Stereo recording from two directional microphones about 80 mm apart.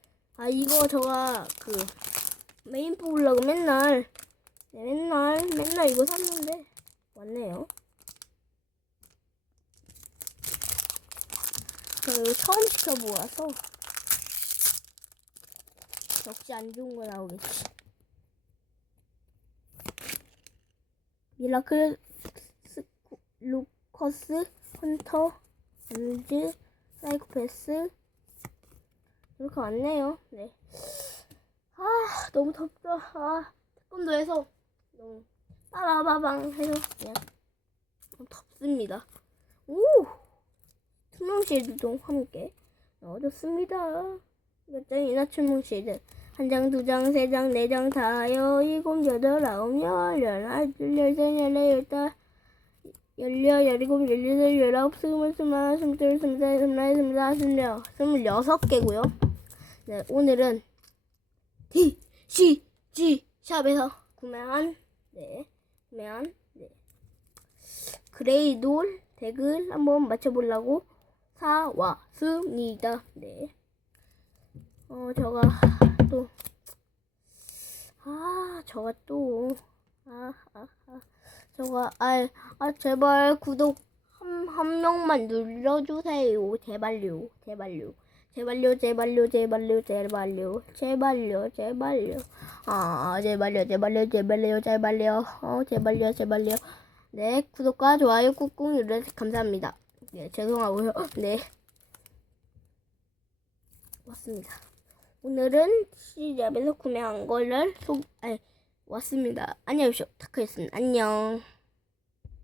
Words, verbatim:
아 이거 제가 그 메인 뽑으려고 맨날 맨날 맨날 이거 샀는데 왔네요. 저 이거 처음 시켜보아서 역시 안 좋은 거 나오겠지. 미라클 스쿠, 루커스, 헌터, 언즈, 사이코패스 이렇게 왔네요. 네. 아 너무 덥다. 아 태권도에서 너무 빠바바방 해서 그냥 너무 덥습니다. 오 투명 실드도 함께 넣어줬습니다. 몇 장이나 투명 실드? 한 장, 두 장, 세 장, 네 장, 다여, 일곱, 여덟, 아홉, 열, 열하나, 열세, 열네, 열다, 열여, 열일곱, 열여덟, 열아홉, 스물, 스물하나, 스물둘, 스물셋, 스물넷, 스물다섯, 스물여섯, 스물여섯 개고요. 네, 오늘은 디씨지 샵에서 구매한 네, 구매한 네. 그레이돌 덱을 한번 맞춰보려고 사왔습니다. 네. 어, 저가 또, 아, 저가 또, 아, 아, 아, 저가, 아, 아, 제발 구독 한, 한 명만 눌러주세요. 제발요, 제발요, 제발요, 제발요, 제발요, 제발요, 제발요, 제발요, 아, 제발요, 제발요, 제발요, 제발요, 어, 제발요, 제발요. 네, 구독과 좋아요 꾹꾹 눌러주세요. 감사합니다. 네, 죄송하고요. 네. 왔습니다. 오늘은 씨잡에서 구매한 거를 소, 아니, 왔습니다. 안녕히 계십시오. 타크였습니다. 안녕.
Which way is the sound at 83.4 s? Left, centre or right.
Left.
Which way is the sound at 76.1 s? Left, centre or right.
Left.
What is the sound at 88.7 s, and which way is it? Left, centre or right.
Speech, left.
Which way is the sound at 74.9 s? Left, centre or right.
Left.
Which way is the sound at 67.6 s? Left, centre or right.
Left.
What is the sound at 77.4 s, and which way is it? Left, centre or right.
Speech, left.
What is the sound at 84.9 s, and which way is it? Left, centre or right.
Speech, centre.